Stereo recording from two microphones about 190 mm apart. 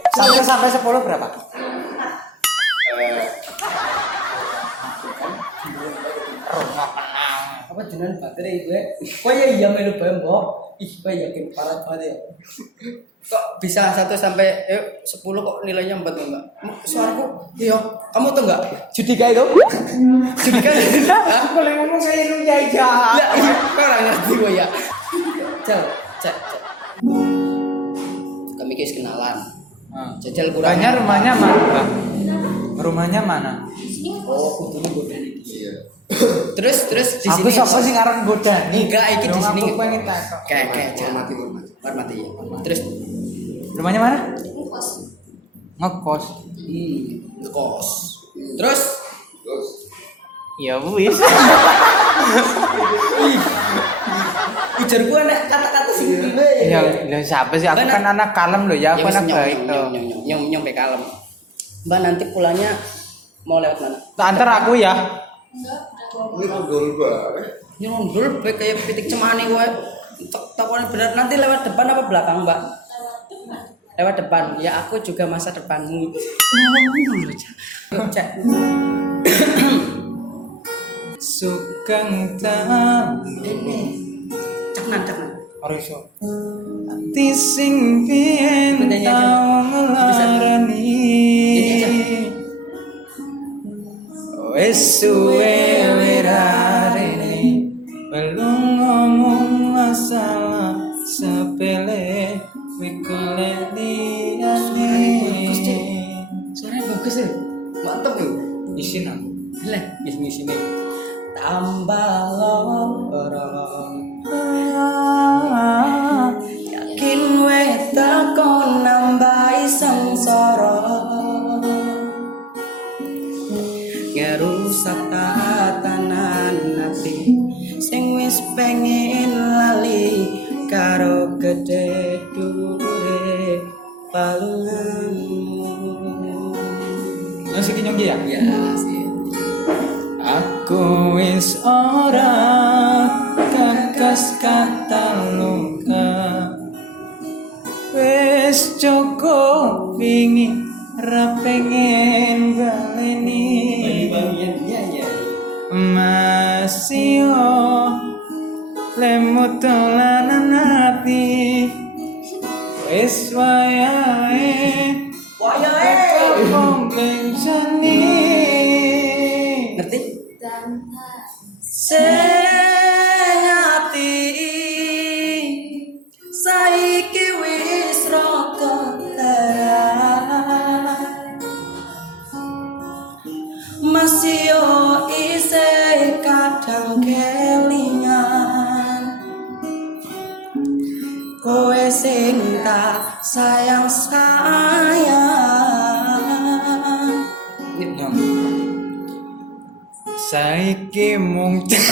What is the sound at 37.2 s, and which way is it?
A man's voice, 15° right (ahead or behind).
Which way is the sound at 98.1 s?
40° right (ahead or behind).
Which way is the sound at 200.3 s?
40° right (ahead or behind).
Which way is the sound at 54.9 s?
50° right (ahead or behind).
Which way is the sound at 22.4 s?
15° left (ahead or behind).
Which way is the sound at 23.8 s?
50° right (ahead or behind).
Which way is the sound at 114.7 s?
15° right (ahead or behind).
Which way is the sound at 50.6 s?
5° right (ahead or behind).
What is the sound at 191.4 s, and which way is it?
Music, 50° right (ahead or behind).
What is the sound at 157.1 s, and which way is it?
Music, 35° right (ahead or behind).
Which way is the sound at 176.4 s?
50° right (ahead or behind).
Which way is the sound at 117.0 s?
50° right (ahead or behind).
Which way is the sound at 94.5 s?
45° right (ahead or behind).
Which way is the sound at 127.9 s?
50° right (ahead or behind).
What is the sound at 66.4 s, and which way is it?
A man's voice, 30° right (ahead or behind).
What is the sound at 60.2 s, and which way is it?
Speech, 50° right (ahead or behind).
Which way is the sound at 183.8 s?
50° right (ahead or behind).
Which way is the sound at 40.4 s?
55° right (ahead or behind).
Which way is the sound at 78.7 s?
55° right (ahead or behind).